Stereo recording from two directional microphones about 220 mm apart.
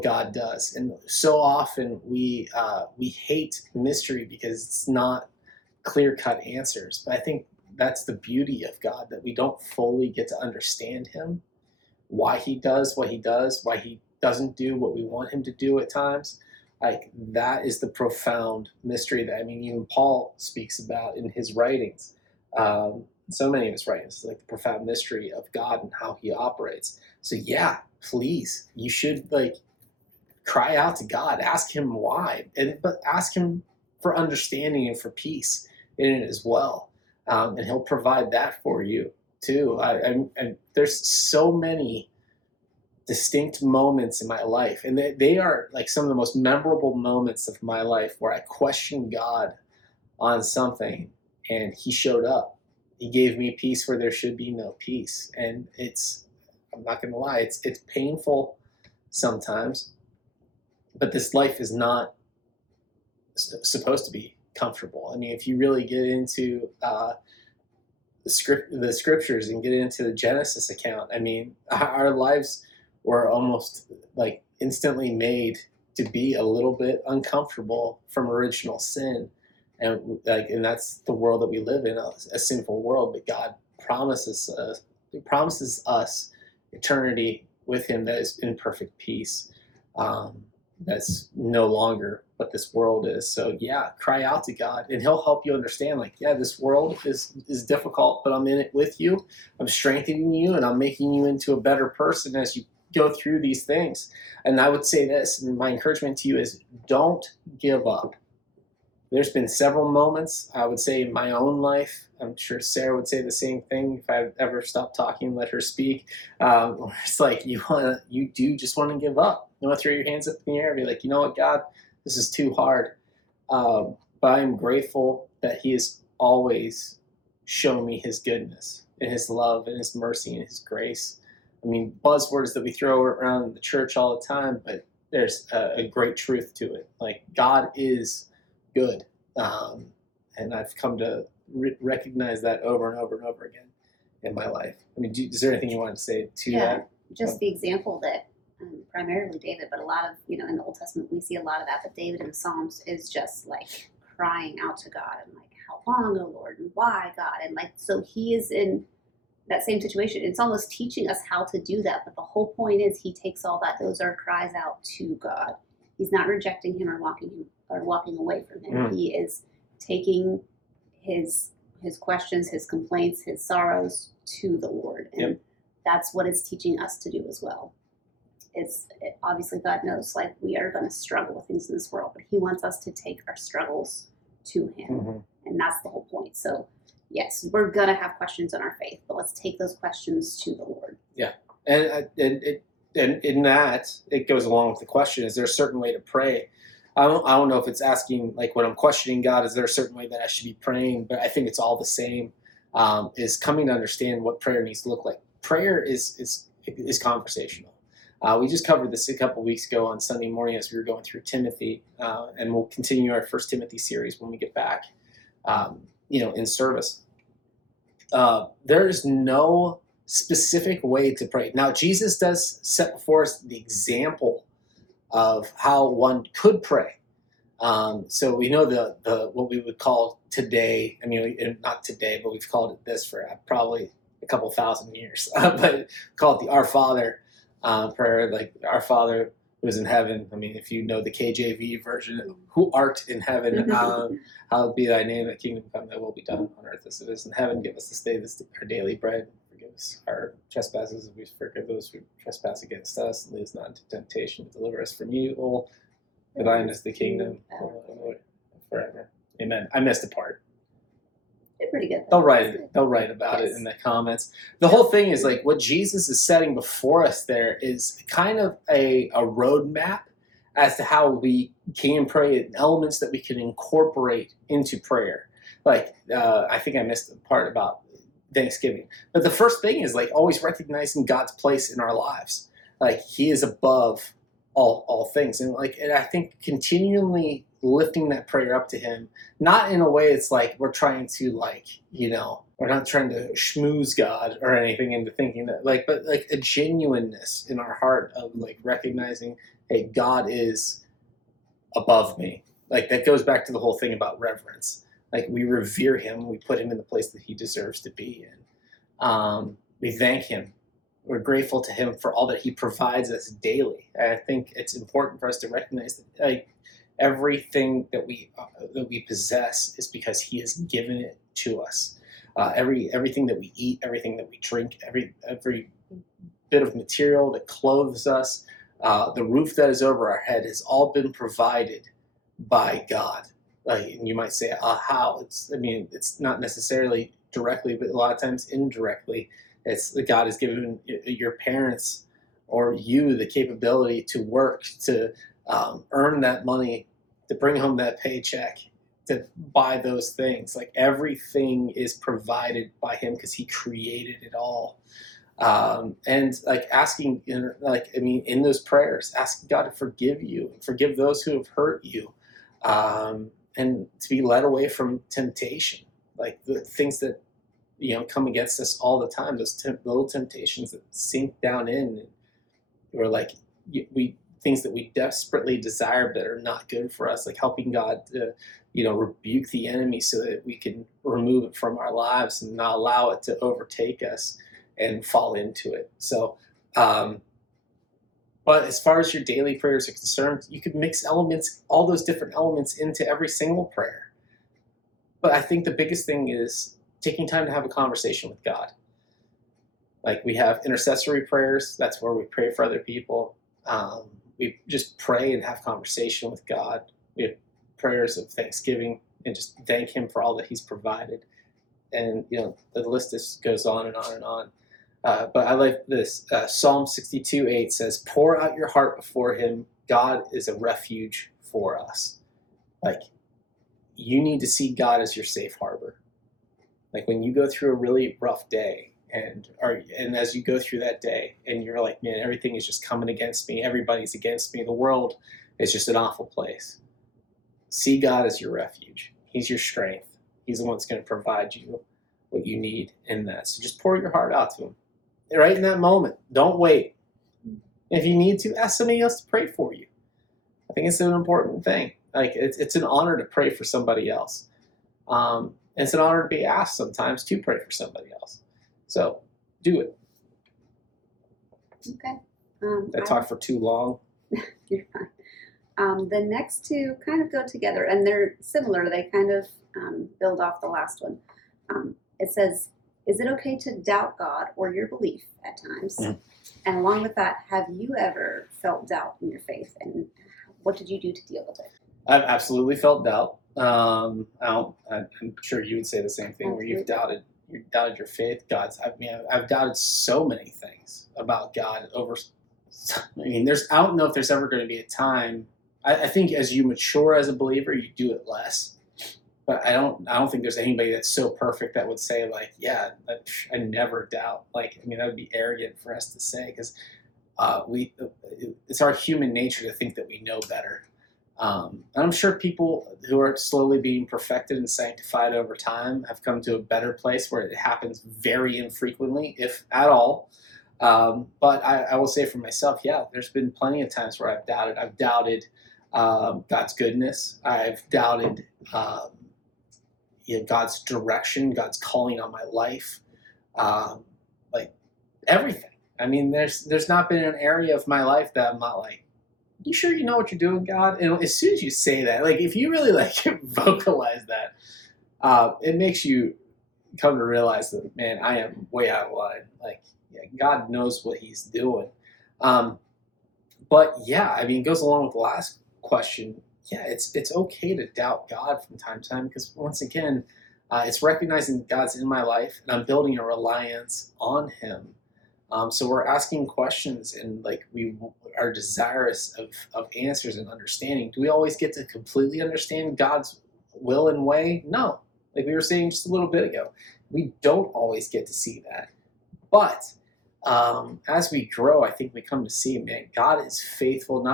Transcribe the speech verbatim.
God does. And so often we uh, we hate mystery because it's not clear-cut answers. But I think that's the beauty of God, that we don't fully get to understand him, why he does what he does, why he doesn't do what we want him to do at times. Like, that is the profound mystery that, I mean, even Paul speaks about in his writings. Um, so many of his writings, like the profound mystery of God and how he operates. So yeah, please, you should like cry out to God, ask him why, and but ask him for understanding and for peace in it as well. Um, and he'll provide that for you too. I, I, I, there's so many distinct moments in my life, and they, they are like some of the most memorable moments of my life where I questioned God on something and he showed up. He gave me peace where there should be no peace. And it's, I'm not going to lie, it's it's painful sometimes, but this life is not supposed to be comfortable. I mean, if you really get into uh, the script, the scriptures and get into the Genesis account, I mean, our lives were almost like instantly made to be a little bit uncomfortable from original sin. And like, and that's the world that we live in, a, a sinful world. But God promises us, He promises us eternity with Him that is in perfect peace. Um, that's no longer what this world is. So yeah, cry out to God, and He'll help you understand. Like, yeah, this world is is difficult, but I'm in it with you. I'm strengthening you, and I'm making you into a better person as you go through these things. And I would say this, and my encouragement to you is, don't give up. There's been several moments, I would say, in my own life. I'm sure Sarah would say the same thing if I ever stopped talking, let her speak. Um, it's like you want to, you do just want to give up. You want to throw your hands up in the air and be like, you know what, God, this is too hard. Um, but I'm grateful that He has always shown me His goodness and His love and His mercy and His grace. I mean, buzzwords that we throw around in the church all the time, but there's a, a great truth to it. Like, God is good. Um, and I've come to re- recognize that over and over and over again in my life. I mean, do, is there anything you want to say to yeah, that? Just the example that um, primarily David, but a lot of, you know, in the Old Testament, we see a lot of that, but David in the Psalms is just like crying out to God and like how long, oh Lord, and why, God? And like, so he is in that same situation. It's almost teaching us how to do that. But the whole point is he takes all that, those are cries out to God. He's not rejecting him or walking him or walking away from him. Mm. He is taking his his questions, his complaints, his sorrows to the Lord. And yep. that's what it's teaching us to do as well. It's it, obviously God knows like we are going to struggle with things in this world, but he wants us to take our struggles to him. Mm-hmm. And that's the whole point. So yes, we're going to have questions in our faith, but let's take those questions to the Lord. Yeah. And, and, it, and in that, it goes along with the question, is there a certain way to pray? I don't, I don't know if it's asking, like when I'm questioning God, is there a certain way that I should be praying? But I think it's all the same, um, is coming to understand what prayer needs to look like. Prayer is is is conversational. Uh, we just covered this a couple weeks ago on Sunday morning as we were going through Timothy, uh, and we'll continue our First Timothy series when we get back, um, you know, in service. Uh, there is no specific way to pray. Now, Jesus does set before us the example of how one could pray. Um, so we know the the what we would call today, I mean, not today, but we've called it this for probably a couple thousand years, but call it the Our Father uh, prayer, like Our Father who is in heaven. I mean, if you know the K J V version, who art in heaven, um, hallowed be thy name, thy kingdom come, thy will be done on earth as it is in heaven. Give us this day this our daily bread. Forgive us our trespasses as we forgive those who trespass against us. And lead us not into temptation, but deliver us from evil. For thine is the kingdom, forever. Amen. I missed a part. They're pretty good. They'll write it. They'll write about yes. it in the comments. The whole thing is like what Jesus is setting before us there is kind of a, a roadmap as to how we can pray and elements that we can incorporate into prayer. Like, uh, I think I missed the part about Thanksgiving. But the first thing is like always recognizing God's place in our lives. Like he is above all all things. And like and I think continually lifting that prayer up to him, not in a way it's like we're trying to like, you know, we're not trying to schmooze God or anything into thinking that like, but like a genuineness in our heart of like recognizing, hey, God is above me. Like, that goes back to the whole thing about reverence. Like, we revere him. We put him in the place that he deserves to be in. Um, we thank him. We're grateful to him for all that he provides us daily. And I think it's important for us to recognize that, like, everything that we uh, that we possess is because he has given it to us. Uh, every everything that we eat, everything that we drink, every every bit of material that clothes us, uh, the roof that is over our head has all been provided by God. Like, and you might say, uh, how? It's I mean, it's not necessarily directly, but a lot of times indirectly. It's that God has given your parents or you the capability to work, to um, earn that money, to bring home that paycheck, to buy those things. Like, everything is provided by him because he created it all. Um, and like asking, you know, like, I mean, in those prayers, asking God to forgive you, forgive those who have hurt you, um, and to be led away from temptation, like the things that, you know, come against us all the time, those temp- little temptations that sink down in, or like we things that we desperately desire but are not good for us, like helping God to, you know, rebuke the enemy so that we can remove it from our lives and not allow it to overtake us and fall into it. So, um, but as far as your daily prayers are concerned, you could mix elements, all those different elements into every single prayer. But I think the biggest thing is taking time to have a conversation with God. Like, we have intercessory prayers. That's where we pray for other people. Um, we just pray and have conversation with God. We have prayers of thanksgiving and just thank him for all that he's provided. And, you know, the list just goes on and on and on. Uh, but I like this. Uh, Psalm sixty-two eight says, pour out your heart before him. God is a refuge for us. Like, you need to see God as your safe harbor. Like, when you go through a really rough day, and or, and as you go through that day, and you're like, man, everything is just coming against me. Everybody's against me. The world is just an awful place. See God as your refuge. He's your strength. He's the one that's going to provide you what you need in that. So just pour your heart out to him. Right in that moment. Don't wait. If you need to, ask somebody else to pray for you. I think it's an important thing. Like, it's, it's an honor to pray for somebody else. Um, And it's an honor to be asked sometimes to pray for somebody else. So do it. Okay. Um, I talked for too long. You're fine. Um, the next two kind of go together, and they're similar. They kind of um, build off the last one. Um, it says, is it okay to doubt God or your belief at times? Mm. And along with that, have you ever felt doubt in your faith? And what did you do to deal with it? I've absolutely felt doubt. Um, I don't, I'm sure you would say the same thing, where you've doubted, you've doubted your faith. God's, I mean, I've doubted so many things about God over, I mean, there's, I don't know if there's ever going to be a time, I, I think as you mature as a believer, you do it less, but I don't, I don't think there's anybody that's so perfect that would say like, yeah, I never doubt. Like, I mean, that would be arrogant for us to say, because, uh, we, it's our human nature to think that we know better. Um, and I'm sure people who are slowly being perfected and sanctified over time have come to a better place where it happens very infrequently, if at all. Um, but I, I will say for myself, yeah, there's been plenty of times where I've doubted. I've doubted um, God's goodness. I've doubted um, you know, God's direction, God's calling on my life, um, like everything. I mean, there's there's not been an area of my life that I'm not like, you sure you know what you're doing, God? And as soon as you say that, like if you really like vocalize that, uh, it makes you come to realize that, man, I am way out of line. Like, yeah, God knows what he's doing. Um, but yeah, I mean, it goes along with the last question. Yeah, it's it's okay to doubt God from time to time, because once again, uh, it's recognizing that God's in my life and I'm building a reliance on him. Um, so we're asking questions and like we are desirous of, of answers and understanding. Do we always get to completely understand God's will and way? No. Like we were saying just a little bit ago, we don't always get to see that. But um, as we grow, I think we come to see, man, God is faithful, not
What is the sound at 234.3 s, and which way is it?
Speech, 15° left (ahead or behind).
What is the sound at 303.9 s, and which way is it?
Speech, 15° left (ahead or behind).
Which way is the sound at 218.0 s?
15° left (ahead or behind).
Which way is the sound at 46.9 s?
15° left (ahead or behind).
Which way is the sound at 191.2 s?
15° left (ahead or behind).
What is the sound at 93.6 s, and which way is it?
Speech, 15° left (ahead or behind).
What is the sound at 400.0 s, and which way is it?
Speech, 15° left (ahead or behind).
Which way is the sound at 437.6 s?
15° left (ahead or behind).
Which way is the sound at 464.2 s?
Centre (ahead or behind).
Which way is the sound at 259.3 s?
15° left (ahead or behind).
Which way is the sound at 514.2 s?
15° left (ahead or behind).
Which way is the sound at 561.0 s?
15° left (ahead or behind).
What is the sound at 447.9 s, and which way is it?
Speech, 15° left (ahead or behind).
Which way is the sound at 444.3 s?
15° left (ahead or behind).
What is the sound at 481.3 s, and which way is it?
Speech, 30° right (ahead or behind).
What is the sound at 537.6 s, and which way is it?
Speech, 15° left (ahead or behind).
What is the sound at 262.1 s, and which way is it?
Speech, 15° left (ahead or behind).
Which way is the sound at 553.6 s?
15° left (ahead or behind).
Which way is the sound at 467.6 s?
Centre (ahead or behind).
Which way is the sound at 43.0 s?
15° left (ahead or behind).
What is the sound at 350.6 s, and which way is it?
Speech, 15° left (ahead or behind).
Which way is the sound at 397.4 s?
15° left (ahead or behind).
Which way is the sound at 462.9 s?
15° left (ahead or behind).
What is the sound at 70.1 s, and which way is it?
Speech, 15° left (ahead or behind).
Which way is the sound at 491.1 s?
15° left (ahead or behind).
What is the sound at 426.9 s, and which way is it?
Speech, 15° left (ahead or behind).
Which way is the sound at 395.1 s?
15° left (ahead or behind).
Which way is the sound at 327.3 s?
15° left (ahead or behind).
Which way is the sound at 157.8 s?
Centre (ahead or behind).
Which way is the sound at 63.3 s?
15° left (ahead or behind).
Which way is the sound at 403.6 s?
15° left (ahead or behind).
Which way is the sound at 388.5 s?
15° left (ahead or behind).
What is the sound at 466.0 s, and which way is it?
A woman's voice, centre (ahead or behind).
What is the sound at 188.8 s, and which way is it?
A woman's voice, centre (ahead or behind).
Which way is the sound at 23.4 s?
15° left (ahead or behind).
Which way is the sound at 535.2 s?
15° left (ahead or behind).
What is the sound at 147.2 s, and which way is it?
Speech, centre (ahead or behind).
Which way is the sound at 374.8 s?
15° left (ahead or behind).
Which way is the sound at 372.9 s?
15° left (ahead or behind).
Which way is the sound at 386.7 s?
15° left (ahead or behind).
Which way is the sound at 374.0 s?
15° left (ahead or behind).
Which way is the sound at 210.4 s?
15° left (ahead or behind).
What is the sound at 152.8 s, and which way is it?
Speech, centre (ahead or behind).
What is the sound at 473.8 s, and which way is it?
Speech, centre (ahead or behind).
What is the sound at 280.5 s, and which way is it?
Speech, 15° left (ahead or behind).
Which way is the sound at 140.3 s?
15° left (ahead or behind).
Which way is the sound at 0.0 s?
15° left (ahead or behind).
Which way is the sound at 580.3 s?
15° left (ahead or behind).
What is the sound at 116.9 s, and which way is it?
Speech, 15° left (ahead or behind).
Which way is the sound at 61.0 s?
15° left (ahead or behind).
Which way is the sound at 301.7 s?
15° left (ahead or behind).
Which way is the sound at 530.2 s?
15° left (ahead or behind).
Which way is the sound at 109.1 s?
15° left (ahead or behind).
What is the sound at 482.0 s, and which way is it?
Speech, 15° left (ahead or behind).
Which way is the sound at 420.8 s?
15° left (ahead or behind).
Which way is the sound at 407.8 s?
15° left (ahead or behind).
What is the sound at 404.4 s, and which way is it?
Speech, 15° left (ahead or behind).